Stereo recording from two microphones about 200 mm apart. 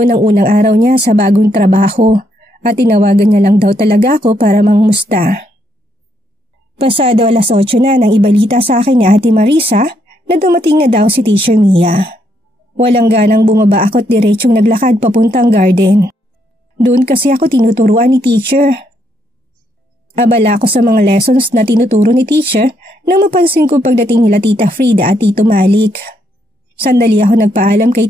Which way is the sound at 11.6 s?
25° right (ahead or behind).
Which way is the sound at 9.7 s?
50° right (ahead or behind).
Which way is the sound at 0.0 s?
45° right (ahead or behind).